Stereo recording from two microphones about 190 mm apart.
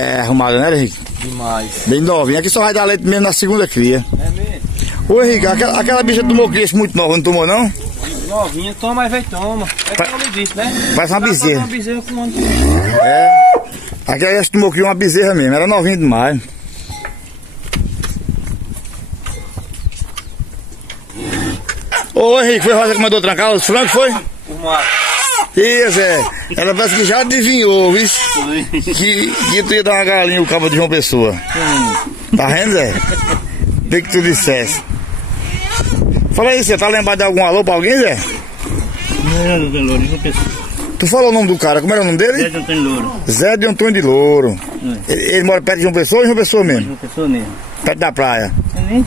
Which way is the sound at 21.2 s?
30° left (ahead or behind).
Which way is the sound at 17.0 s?
55° right (ahead or behind).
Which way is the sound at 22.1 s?
Centre (ahead or behind).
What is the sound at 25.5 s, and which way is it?
Speech, 10° left (ahead or behind).